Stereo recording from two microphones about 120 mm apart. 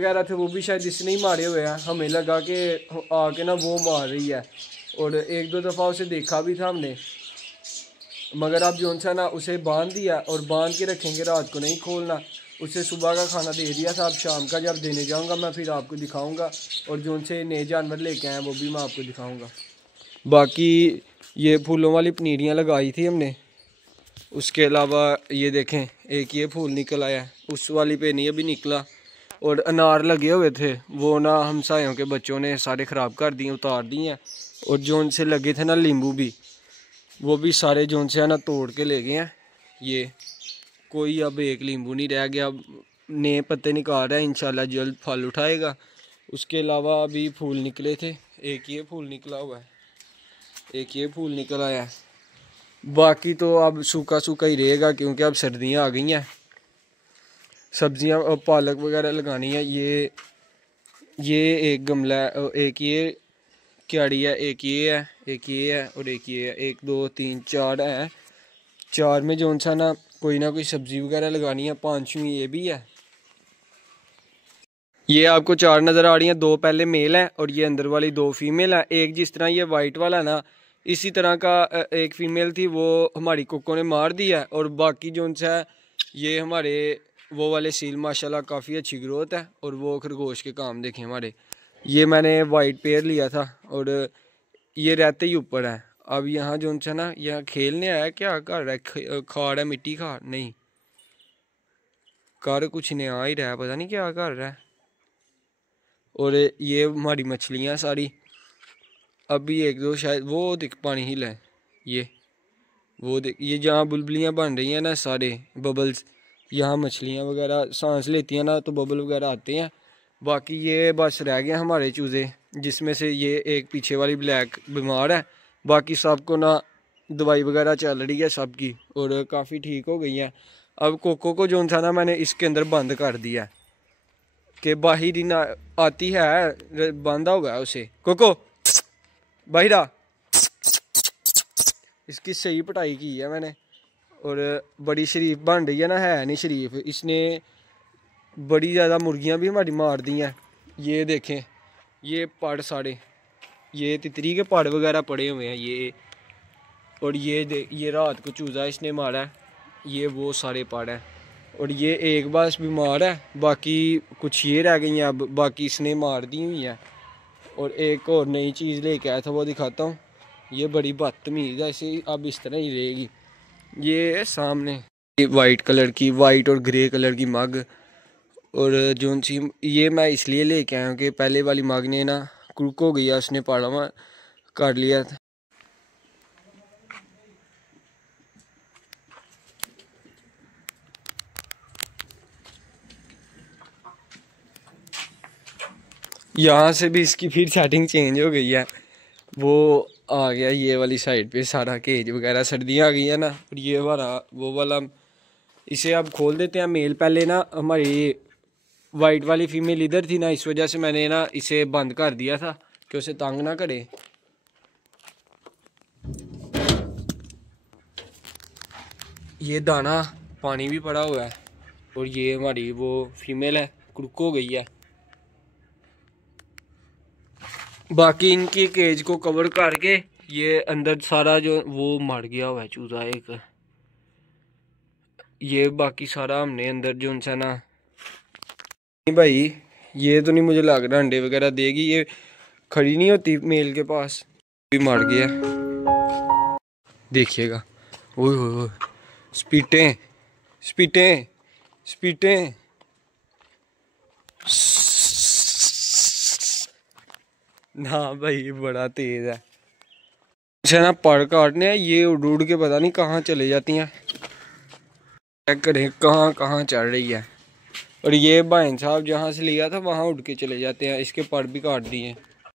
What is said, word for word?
वगैरह थे वो भी शायद इसने ही मारे हुए हैं। हमें लगा कि आके ना वो मार रही है और एक दो दफ़ा उसे देखा भी था हमने, मगर अब जो सा ना उसे बांध दिया और बांध के रखेंगे, रात को नहीं खोलना। उसे सुबह का खाना दे दिया था, अब शाम का जब देने जाऊंगा मैं फिर आपको दिखाऊंगा और जो उनसे नए जानवर लेके आए वो भी मैं आपको दिखाऊंगा। बाकी ये फूलों वाली पनीरियाँ लगाई थी हमने, उसके अलावा ये देखें एक ये फूल निकल आया, उस वाली पे नहीं अभी निकला। और अनार लगे हुए थे वो ना हमसायों के बच्चों ने सारे ख़राब कर दिए, उतार दिए हैं। और जो उनसे लगे थे ना नींबू भी, वो भी सारे जो उनसे है ना तोड़ के ले गए हैं। ये कोई अब एक नींबू नहीं रह गया, अब नए पत्ते निकाल रहा है, इंशाल्लाह जल्द फल उठाएगा। उसके अलावा अभी फूल निकले थे, एक ये फूल निकला हुआ है, एक ये फूल निकल आया है। बाकी तो अब सूखा सूखा ही रहेगा क्योंकि अब सर्दियाँ आ गई हैं। सब्जियां और पालक वगैरह लगानी है। ये ये एक गमला है, एक ये क्यारी है, एक ये है, एक ये है और एक ये है, एक दो तीन चार है। चार में जो सा ना कोई ना कोई सब्जी वगैरह लगानी है। पांचवीं ये भी है। ये आपको चार नज़र आ रही हैं, दो पहले मेल हैं और ये अंदर वाली दो फीमेल हैं। एक जिस तरह ये वाइट वाला ना, इसी तरह का एक फीमेल थी, वो हमारी कुकों ने मार दी है। और बाकी जो सा है ये हमारे वो वाले सील माशाल्लाह काफ़ी अच्छी ग्रोथ है। और वो खरगोश के काम देखें हमारे, ये मैंने वाइट पेयर लिया था और ये रहते ही ऊपर है। अब यहाँ जो सा ना यहाँ खेलने आया, क्या कर रहा है, खा रहा है मिट्टी, खा नहीं कर कुछ नहीं आ ही रहा है, पता नहीं क्या कर रहा है। और ये हमारी मछलियाँ सारी, अभी एक दो शायद वो दिख पानी हिल है, ये वो देख, ये जहाँ बुलबुलियाँ बन रही हैं ना सारे बबल्स, यहाँ मछलियाँ वगैरह सांस लेती हैं ना तो बबल वगैरह आते हैं। बाकी ये बस रह गए हमारे चूज़े, जिसमें से ये एक पीछे वाली ब्लैक बीमार है। बाकी सबको ना दवाई वगैरह चल रही है सबकी और काफ़ी ठीक हो गई है। अब कोको को जो था ना मैंने इसके अंदर बंद कर दिया कि बाहर ही ना आती है, बांधा हुआ है उसे। कोको बाहर आ, इसकी सही पिटाई की है मैंने और बड़ी शरीफ बन रही है ना, है नहीं शरीफ। इसने बड़ी ज़्यादा मुर्गियां भी हमारी मार दी हैं। ये देखें ये पड़ सारे, ये तितरी के पड़ वगैरह पड़े हुए हैं ये। और ये दे ये रात को चूज़ा इसने मारा है, ये वो सारे पड़ हैं। और ये एक बस बीमार है, बाकी कुछ ये रह गई हैं, अब बाकी इसने मार दी हुई है। और एक और नई चीज़ लेके आया था वो दिखाता हूँ। ये बड़ी बदतमीज़ है, इसे अब इस तरह ही रहेगी। ये सामने वाइट कलर की, वाइट और ग्रे कलर की मग। और जो सी ये मैं इसलिए लेके आया हूँ कि पहले वाली मग ने ना क्रुक हो गया, उसने पाड़ा हुआ काट लिया था। यहाँ से भी इसकी फिर सेटिंग चेंज हो गई है, वो आ गया ये वाली साइड पे सारा केज वगैरह। सर्दियाँ आ गई है ना, और ये वाला वो वाला इसे अब खोल देते हैं। मेल पहले ना हमारी वाइट वाली फीमेल इधर थी ना, इस वजह से मैंने ना इसे बंद कर दिया था कि उसे तंग ना करे। ये दाना पानी भी पड़ा हुआ है और ये हमारी वो फीमेल है, क्रुक हो गई है। बाकी इनकी केज को कवर करके ये अंदर सारा जो वो मर गया हुआ है चूजा एक, ये बाकी सारा हमने अंदर जो उनसे ना भाई ये तो नहीं मुझे लग रहा अंडे वगैरह देगी, ये खड़ी नहीं होती मेल के पास, भी मर गया देखिएगा। ओए ओए स्पीटें स्पीटें स्पीटें ना भाई बड़ा तेज है। अच्छा ना पड़ काटने हैं, ये उड़ उड़ के पता नहीं कहाँ चले जाती हैं, चेक करें कहाँ कहाँ चढ़ रही है। और ये भाई साहब जहाँ से लिया था वहाँ उड़ के चले जाते हैं, इसके पड़ भी काट दिए।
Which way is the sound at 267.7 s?
5° left (ahead or behind).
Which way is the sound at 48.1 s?
15° left (ahead or behind).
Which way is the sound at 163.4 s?
10° left (ahead or behind).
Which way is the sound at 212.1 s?
15° left (ahead or behind).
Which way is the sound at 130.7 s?
15° left (ahead or behind).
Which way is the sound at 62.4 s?
20° left (ahead or behind).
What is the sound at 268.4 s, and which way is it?
Speech, 20° left (ahead or behind).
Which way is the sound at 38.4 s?
25° left (ahead or behind).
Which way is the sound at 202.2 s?
40° left (ahead or behind).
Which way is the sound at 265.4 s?
20° left (ahead or behind).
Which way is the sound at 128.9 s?
50° left (ahead or behind).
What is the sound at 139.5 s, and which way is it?
Beatboxing, 20° left (ahead or behind).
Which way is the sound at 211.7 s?
30° left (ahead or behind).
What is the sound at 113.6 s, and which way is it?
Speech, 15° left (ahead or behind).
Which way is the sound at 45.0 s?
5° left (ahead or behind).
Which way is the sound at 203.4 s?
10° left (ahead or behind).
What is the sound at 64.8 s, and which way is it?
Speech, 20° left (ahead or behind).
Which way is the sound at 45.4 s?
25° left (ahead or behind).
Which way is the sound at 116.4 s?
40° left (ahead or behind).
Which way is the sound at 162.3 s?
10° right (ahead or behind).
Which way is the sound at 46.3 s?
75° left (ahead or behind).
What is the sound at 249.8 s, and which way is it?
A man's voice, 30° left (ahead or behind).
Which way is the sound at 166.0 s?
40° left (ahead or behind).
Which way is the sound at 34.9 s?
25° left (ahead or behind).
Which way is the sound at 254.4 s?
5° left (ahead or behind).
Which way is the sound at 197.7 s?
40° left (ahead or behind).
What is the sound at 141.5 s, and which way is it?
Speech, 30° left (ahead or behind).